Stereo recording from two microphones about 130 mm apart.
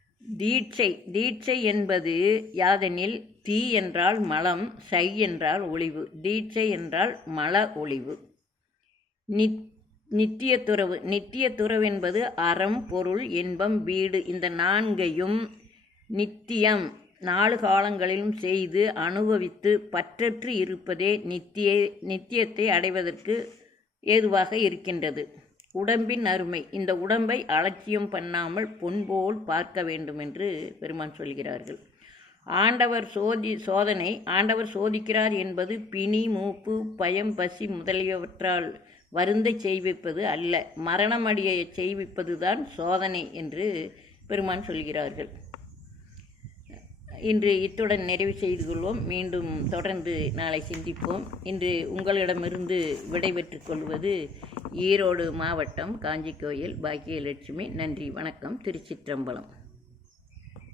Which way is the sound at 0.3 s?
40° right (ahead or behind).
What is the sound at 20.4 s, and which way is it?
Speech, 35° right (ahead or behind).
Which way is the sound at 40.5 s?
30° right (ahead or behind).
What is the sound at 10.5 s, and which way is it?
A woman's voice, 35° right (ahead or behind).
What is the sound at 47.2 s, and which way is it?
Speech, 35° right (ahead or behind).